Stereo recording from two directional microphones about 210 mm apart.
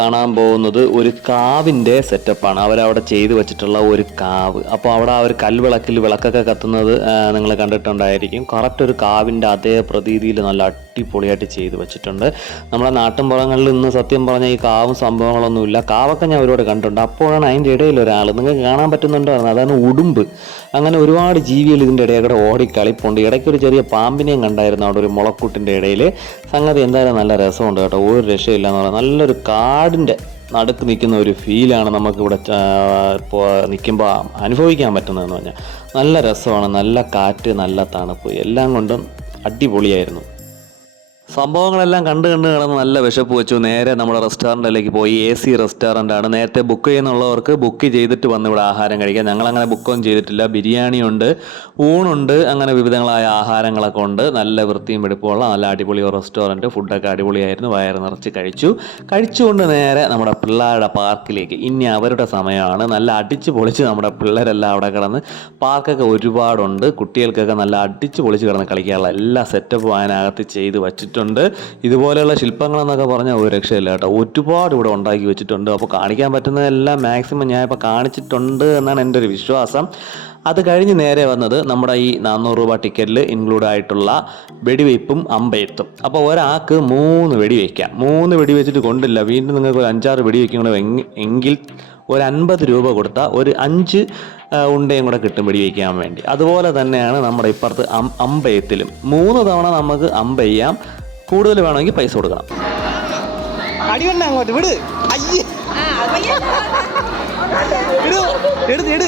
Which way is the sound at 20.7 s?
30° right (ahead or behind).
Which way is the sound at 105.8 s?
5° right (ahead or behind).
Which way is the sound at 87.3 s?
35° right (ahead or behind).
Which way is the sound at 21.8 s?
35° right (ahead or behind).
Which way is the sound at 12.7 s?
30° right (ahead or behind).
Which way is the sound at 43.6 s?
45° right (ahead or behind).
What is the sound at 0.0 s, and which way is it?
Speech, 35° right (ahead or behind).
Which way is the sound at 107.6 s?
15° left (ahead or behind).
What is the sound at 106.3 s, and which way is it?
Music, 15° left (ahead or behind).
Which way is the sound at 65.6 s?
40° right (ahead or behind).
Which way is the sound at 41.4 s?
45° right (ahead or behind).